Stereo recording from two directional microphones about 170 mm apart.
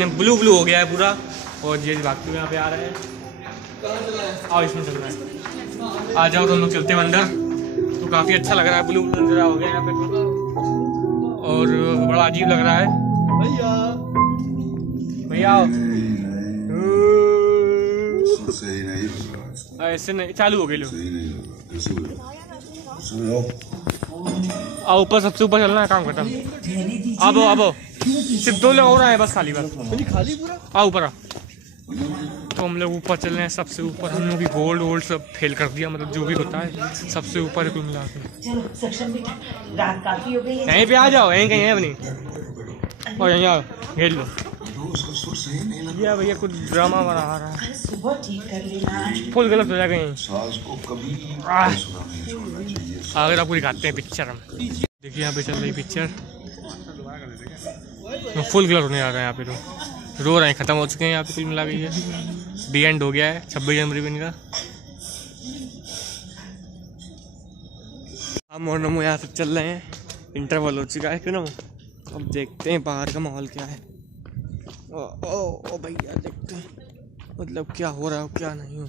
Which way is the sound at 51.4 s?
5° right (ahead or behind).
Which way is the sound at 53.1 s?
15° right (ahead or behind).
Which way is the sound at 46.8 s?
65° right (ahead or behind).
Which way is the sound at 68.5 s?
20° right (ahead or behind).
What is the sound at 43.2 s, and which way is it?
Speech, 50° right (ahead or behind).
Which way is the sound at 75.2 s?
25° right (ahead or behind).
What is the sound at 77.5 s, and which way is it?
A man's voice, 25° right (ahead or behind).